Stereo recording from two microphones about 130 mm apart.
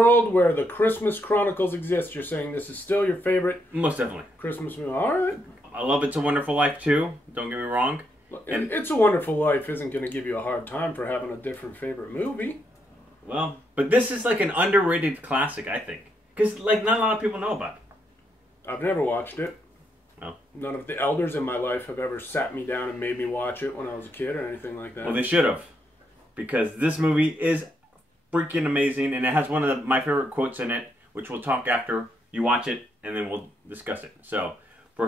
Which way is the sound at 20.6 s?
15° left (ahead or behind).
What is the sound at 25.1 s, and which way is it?
Speech, 10° right (ahead or behind).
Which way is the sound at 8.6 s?
15° left (ahead or behind).